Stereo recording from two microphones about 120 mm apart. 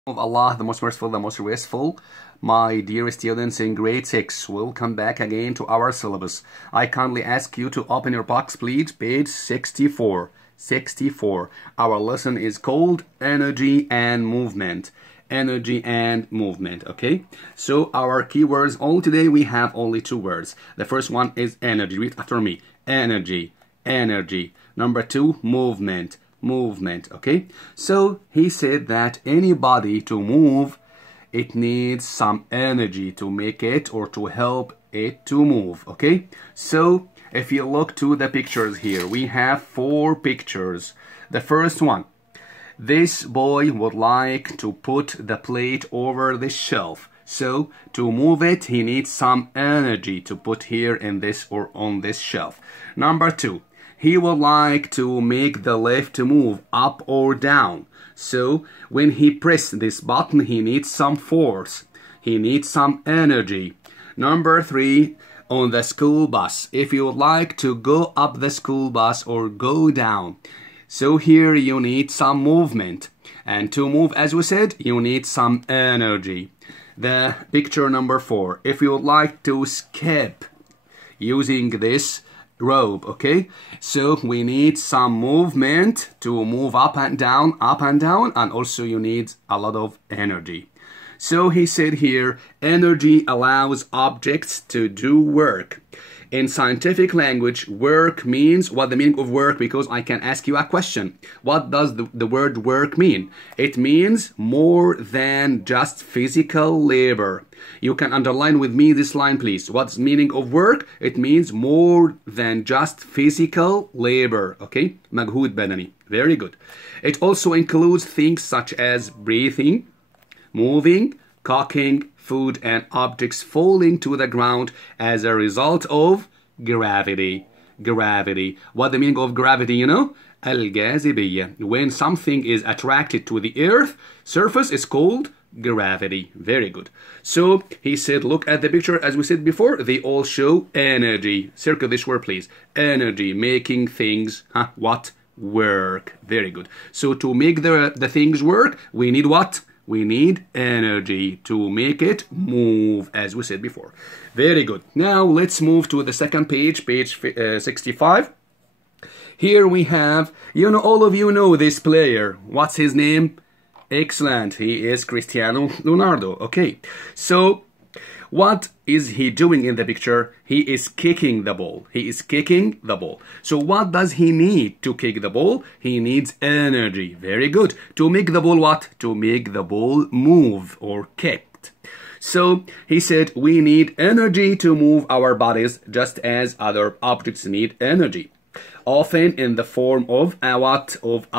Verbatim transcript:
of Allah, the most merciful, the most graceful. My dear students in grade six, welcome back again to our syllabus. I kindly ask you to open your box, please, page sixty-four. sixty-four. Our lesson is called Energy and Movement. Energy and movement, okay? So our keywords, all today we have only two words. The first one is energy. Read after me. Energy, energy. Number two, movement, movement, okay? So he said that any body to move, it needs some energy to make it or to help it to move, okay? So if you look to the pictures here, we have four pictures. The first one, this boy would like to put the plate over the shelf. So to move it, he needs some energy to put here in this or on this shelf. Number two, he would like to make the lift move up or down. So when he presses this button, he needs some force. He needs some energy. Number three, on the school bus, if you would like to go up the school bus or go down, so here you need some movement. And to move, as we said, you need some energy. The picture number four, if you would like to skip using this rope, okay? So we need some movement to move up and down, up and down, and also you need a lot of energy. So he said here, energy allows objects to do work. In scientific language, work means, what the meaning of work, because I can ask you a question. What does the, the word work mean? It means more than just physical labor. You can underline with me this line, please. What's the meaning of work? It means more than just physical labor, okay? مجهود بدني. Very good. It also includes things such as breathing, moving, cooking, food, and objects falling to the ground as a result of gravity. Gravity. What the meaning of gravity, you know? الجاذبية. When something is attracted to the earth surface is called gravity. Very good. So he said, look at the picture, as we said before, they all show energy. Circle this word, please. Energy, making things, huh? What? Work. Very good. So to make the, the things work, we need what? We need energy to make it move, as we said before. Very good. Now let's move to the second page, page uh, sixty-five. Here we have, you know, all of you know this player. What's his name? Excellent. He is Cristiano Ronaldo. Okay. So what is he doing in the picture? He is kicking the ball. He is kicking the ball. So what does he need to kick the ball? He needs energy. Very good. To make the ball what? To make the ball move or kicked. So he said we need energy to move our bodies just as other objects need energy. Often in the form of a what? Of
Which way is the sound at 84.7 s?
20° left (ahead or behind).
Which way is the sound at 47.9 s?
20° left (ahead or behind).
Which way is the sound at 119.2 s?
20° left (ahead or behind).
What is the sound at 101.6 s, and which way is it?
Speech, 45° left (ahead or behind).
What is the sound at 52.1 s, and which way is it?
Speech, 15° left (ahead or behind).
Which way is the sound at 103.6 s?
20° left (ahead or behind).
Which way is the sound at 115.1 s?
30° left (ahead or behind).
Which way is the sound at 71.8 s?
45° left (ahead or behind).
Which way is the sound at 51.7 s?
30° left (ahead or behind).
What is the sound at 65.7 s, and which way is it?
Speech, 35° left (ahead or behind).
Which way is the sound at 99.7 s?
35° left (ahead or behind).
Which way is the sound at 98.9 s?
Centre (ahead or behind).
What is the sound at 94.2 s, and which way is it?
Speech, 25° left (ahead or behind).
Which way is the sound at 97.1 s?
25° left (ahead or behind).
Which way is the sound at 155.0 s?
55° left (ahead or behind).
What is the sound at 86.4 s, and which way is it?
Speech, 40° left (ahead or behind).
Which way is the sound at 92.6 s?
30° left (ahead or behind).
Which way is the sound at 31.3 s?
25° left (ahead or behind).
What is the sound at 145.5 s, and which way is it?
Speech, 20° left (ahead or behind).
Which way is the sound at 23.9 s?
20° left (ahead or behind).